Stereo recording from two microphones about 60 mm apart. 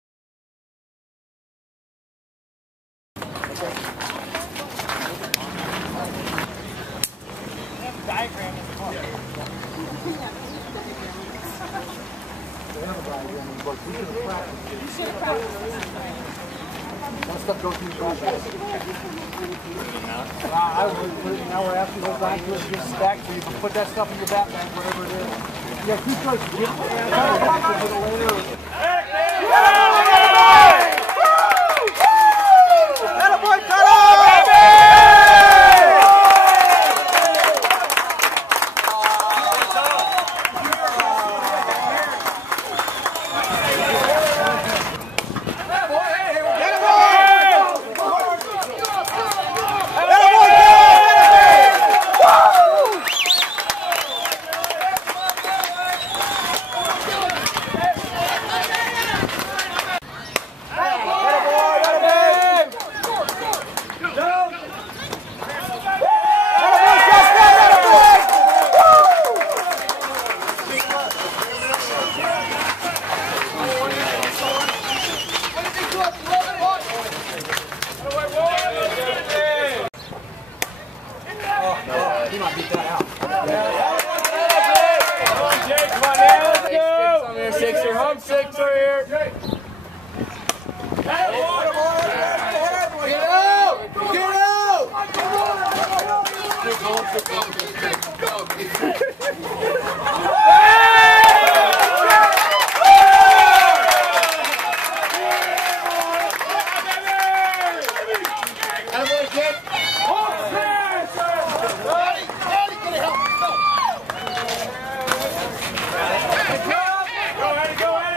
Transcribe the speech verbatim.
Diagram in the book. They have a diagram in the book. We should have practiced it. You should have practiced it. Some stuff goes through the process. uh, I would, now we're asking those back to it, just stack so you can put that stuff in your backpack, whatever it is. Yeah, keep those. He might beat that out. Come on, Jake, come on now, let's go! I'm here, sixer, home sixer here. Get out! Get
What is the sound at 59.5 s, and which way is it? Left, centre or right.
Chop, centre.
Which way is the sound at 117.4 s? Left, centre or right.
Right.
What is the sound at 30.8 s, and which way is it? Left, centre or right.
Crowd, right.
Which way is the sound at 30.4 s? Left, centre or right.
Centre.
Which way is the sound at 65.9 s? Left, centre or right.
Right.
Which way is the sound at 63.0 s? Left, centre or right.
Right.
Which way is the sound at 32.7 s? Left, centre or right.
Right.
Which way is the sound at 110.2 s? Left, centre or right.
Right.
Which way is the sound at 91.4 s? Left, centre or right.
Right.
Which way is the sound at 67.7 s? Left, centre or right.
Right.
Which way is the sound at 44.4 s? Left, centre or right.
Right.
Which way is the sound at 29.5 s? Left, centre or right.
Right.